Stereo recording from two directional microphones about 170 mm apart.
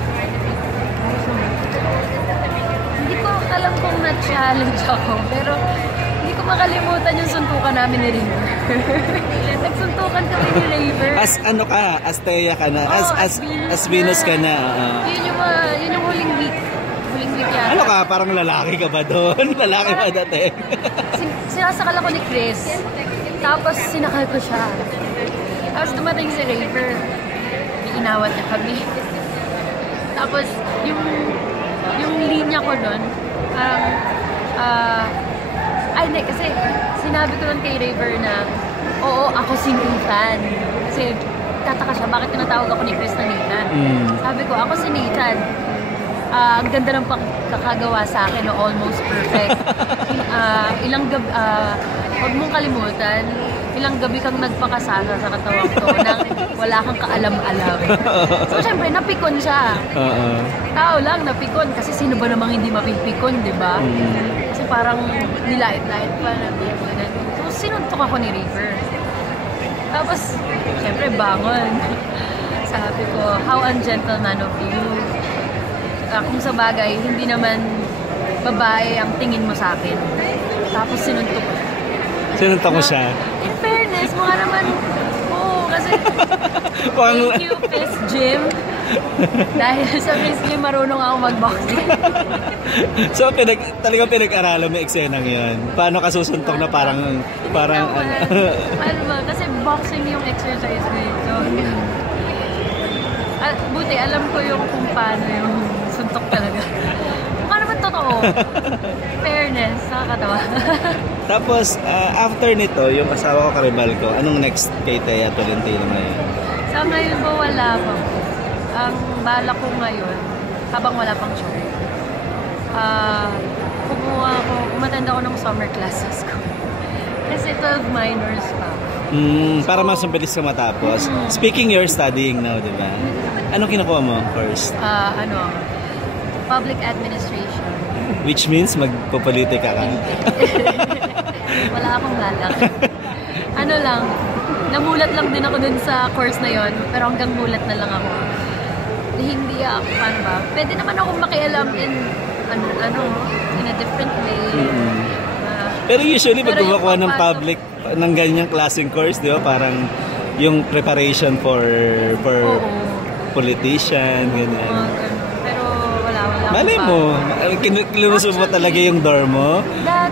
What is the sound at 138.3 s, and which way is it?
Speech, 40° left (ahead or behind).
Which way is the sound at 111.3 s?
45° left (ahead or behind).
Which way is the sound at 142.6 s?
40° left (ahead or behind).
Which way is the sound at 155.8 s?
40° left (ahead or behind).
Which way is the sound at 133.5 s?
45° left (ahead or behind).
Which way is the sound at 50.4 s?
Centre (ahead or behind).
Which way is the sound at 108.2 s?
35° left (ahead or behind).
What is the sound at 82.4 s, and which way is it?
Speech, 40° left (ahead or behind).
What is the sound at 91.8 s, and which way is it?
Speech, 35° left (ahead or behind).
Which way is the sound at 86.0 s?
35° left (ahead or behind).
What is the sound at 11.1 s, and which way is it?
A man's voice, 45° left (ahead or behind).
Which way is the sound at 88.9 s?
35° left (ahead or behind).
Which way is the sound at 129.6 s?
40° left (ahead or behind).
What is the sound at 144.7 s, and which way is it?
A woman's voice, centre (ahead or behind).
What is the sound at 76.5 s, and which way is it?
A woman's voice, centre (ahead or behind).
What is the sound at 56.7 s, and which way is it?
Speech, 5° left (ahead or behind).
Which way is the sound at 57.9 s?
35° left (ahead or behind).